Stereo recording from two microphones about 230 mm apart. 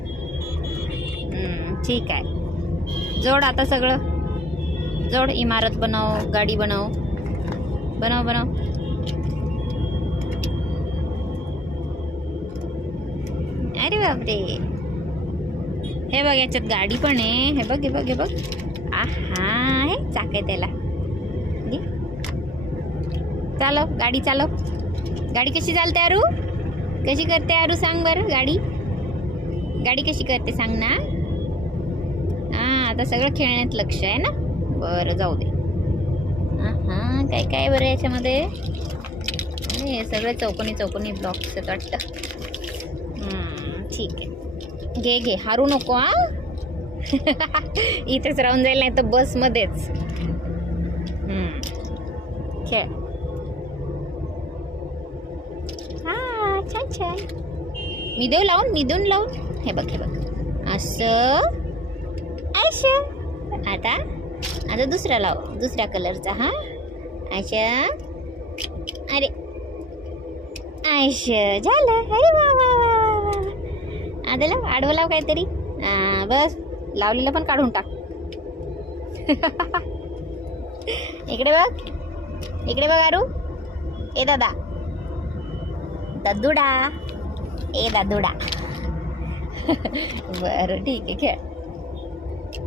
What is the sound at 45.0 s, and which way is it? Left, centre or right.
A woman's voice, centre.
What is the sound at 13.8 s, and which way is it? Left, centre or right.
Speech, centre.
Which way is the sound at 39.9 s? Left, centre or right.
Centre.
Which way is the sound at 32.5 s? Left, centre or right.
Right.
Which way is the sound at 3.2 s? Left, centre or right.
Centre.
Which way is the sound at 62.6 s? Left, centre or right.
Centre.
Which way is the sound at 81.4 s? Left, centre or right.
Centre.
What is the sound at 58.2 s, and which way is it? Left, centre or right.
A woman's voice, right.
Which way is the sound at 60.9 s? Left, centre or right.
Right.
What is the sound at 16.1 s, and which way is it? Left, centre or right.
A woman's voice, right.